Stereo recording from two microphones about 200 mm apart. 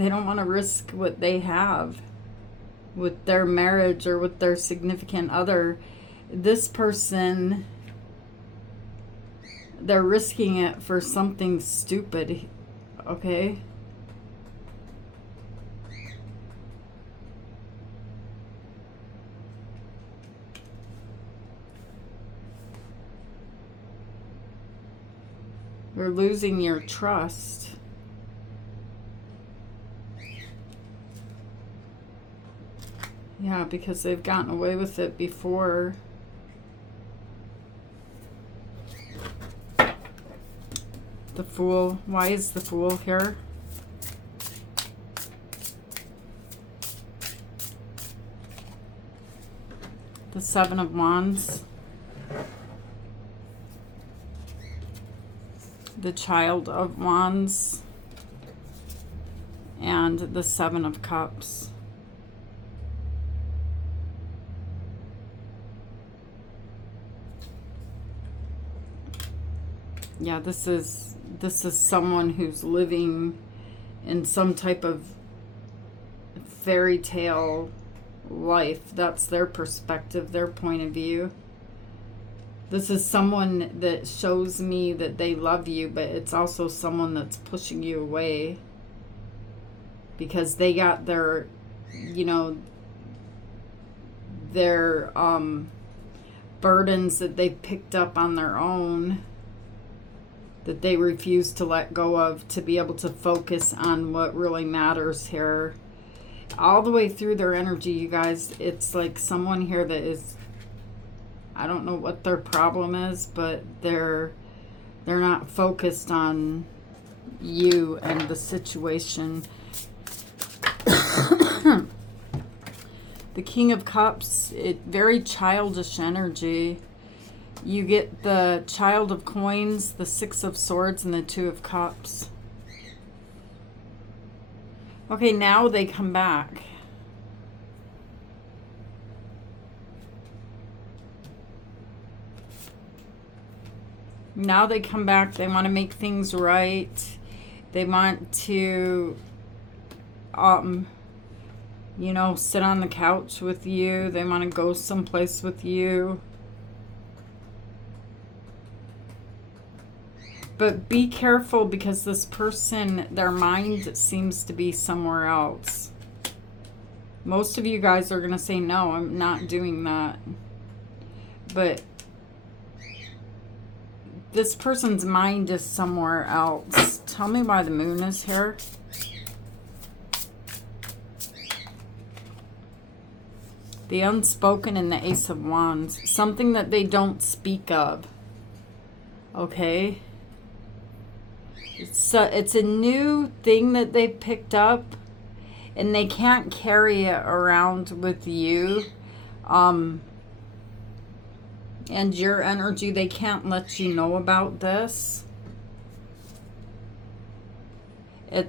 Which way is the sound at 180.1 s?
10° left (ahead or behind).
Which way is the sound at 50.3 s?
25° left (ahead or behind).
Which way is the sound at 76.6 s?
35° left (ahead or behind).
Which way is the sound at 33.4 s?
30° left (ahead or behind).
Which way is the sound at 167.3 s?
30° left (ahead or behind).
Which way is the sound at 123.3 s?
25° left (ahead or behind).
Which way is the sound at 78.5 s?
35° left (ahead or behind).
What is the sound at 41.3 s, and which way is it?
Speech, 30° left (ahead or behind).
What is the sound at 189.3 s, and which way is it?
Speech, 30° left (ahead or behind).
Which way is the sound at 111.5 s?
35° left (ahead or behind).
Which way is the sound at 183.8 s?
30° left (ahead or behind).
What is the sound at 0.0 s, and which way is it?
Speech, 30° left (ahead or behind).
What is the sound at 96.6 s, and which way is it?
Speech, 35° left (ahead or behind).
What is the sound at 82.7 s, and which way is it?
Speech, 35° left (ahead or behind).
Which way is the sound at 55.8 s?
30° left (ahead or behind).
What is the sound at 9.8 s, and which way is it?
Speech, 35° left (ahead or behind).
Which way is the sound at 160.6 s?
30° left (ahead or behind).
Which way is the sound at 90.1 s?
35° left (ahead or behind).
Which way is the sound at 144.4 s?
30° left (ahead or behind).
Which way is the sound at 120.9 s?
20° left (ahead or behind).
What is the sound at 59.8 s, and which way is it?
Speech, 25° left (ahead or behind).